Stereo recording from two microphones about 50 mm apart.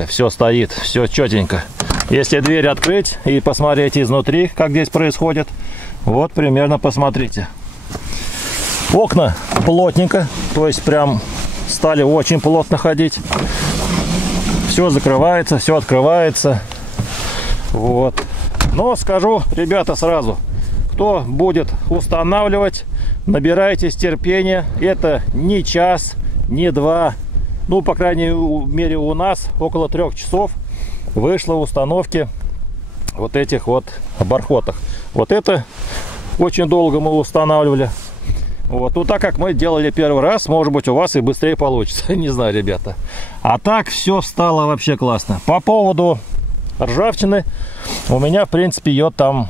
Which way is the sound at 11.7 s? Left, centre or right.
Left.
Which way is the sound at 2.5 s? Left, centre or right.
Left.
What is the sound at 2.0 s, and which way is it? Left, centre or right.
Speech, centre.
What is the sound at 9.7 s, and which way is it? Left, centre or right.
Speech, left.